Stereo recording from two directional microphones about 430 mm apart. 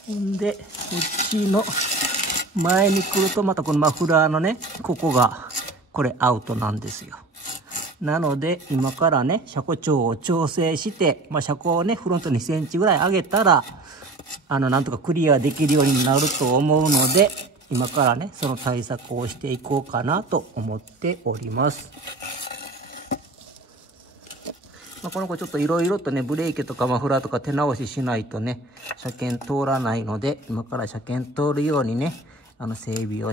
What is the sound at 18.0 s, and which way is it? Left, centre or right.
Speech, centre.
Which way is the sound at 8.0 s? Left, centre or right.
Centre.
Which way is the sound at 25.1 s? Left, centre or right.
Centre.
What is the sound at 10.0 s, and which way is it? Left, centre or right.
Speech, centre.